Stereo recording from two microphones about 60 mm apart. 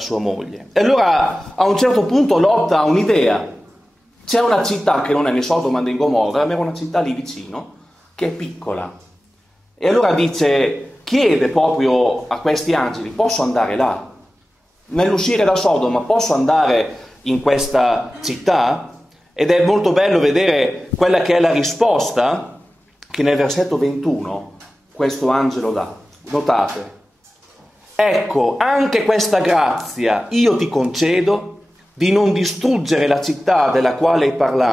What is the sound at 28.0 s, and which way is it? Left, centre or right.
Speech, centre.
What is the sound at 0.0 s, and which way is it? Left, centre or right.
A man's voice, centre.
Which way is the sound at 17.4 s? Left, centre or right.
Centre.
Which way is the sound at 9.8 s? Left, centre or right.
Centre.